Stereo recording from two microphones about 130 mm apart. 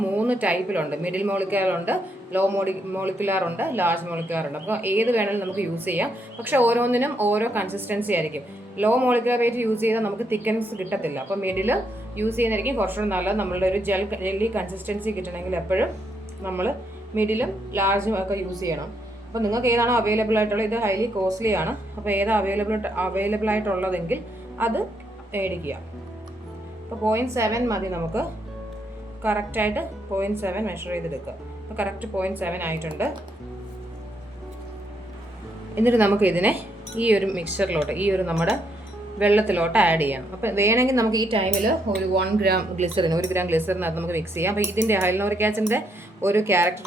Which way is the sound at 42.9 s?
40° right (ahead or behind).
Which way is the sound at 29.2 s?
15° right (ahead or behind).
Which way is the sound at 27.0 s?
20° right (ahead or behind).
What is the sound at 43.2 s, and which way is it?
A woman's voice, 20° right (ahead or behind).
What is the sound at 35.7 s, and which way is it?
Speech, 15° right (ahead or behind).